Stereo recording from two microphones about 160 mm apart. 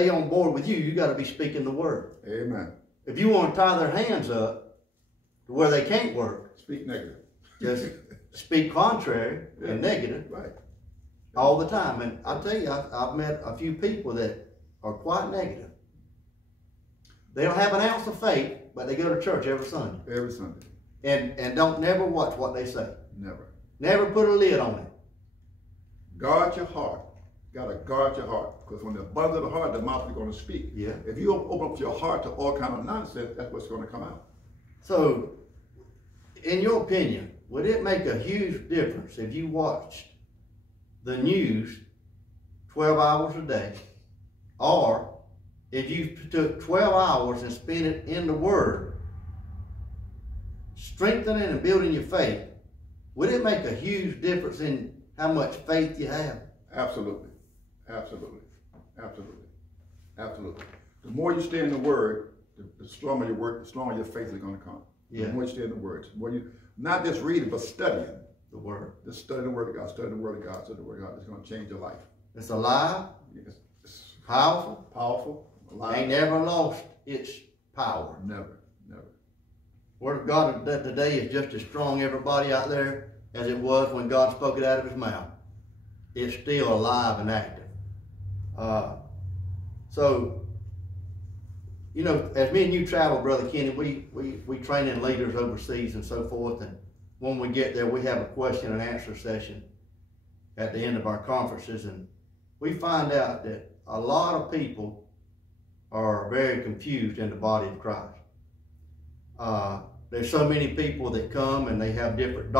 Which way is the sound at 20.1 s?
15° right (ahead or behind).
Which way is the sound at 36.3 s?
20° left (ahead or behind).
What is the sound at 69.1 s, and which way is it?
Speech, 15° right (ahead or behind).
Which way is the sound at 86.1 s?
20° left (ahead or behind).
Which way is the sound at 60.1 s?
15° right (ahead or behind).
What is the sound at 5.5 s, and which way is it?
A man's voice, 20° left (ahead or behind).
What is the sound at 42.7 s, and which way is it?
A man's voice, 20° left (ahead or behind).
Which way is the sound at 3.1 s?
15° left (ahead or behind).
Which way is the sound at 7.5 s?
20° left (ahead or behind).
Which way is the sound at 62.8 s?
15° right (ahead or behind).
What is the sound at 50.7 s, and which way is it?
A man's voice, 20° left (ahead or behind).